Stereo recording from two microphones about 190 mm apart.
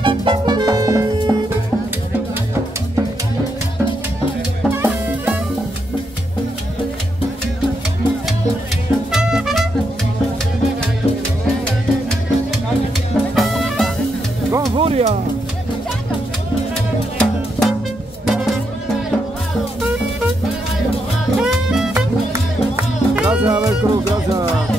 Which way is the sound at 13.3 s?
Centre (ahead or behind).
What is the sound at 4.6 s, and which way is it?
Music, 10° right (ahead or behind).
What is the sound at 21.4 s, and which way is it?
Music, centre (ahead or behind).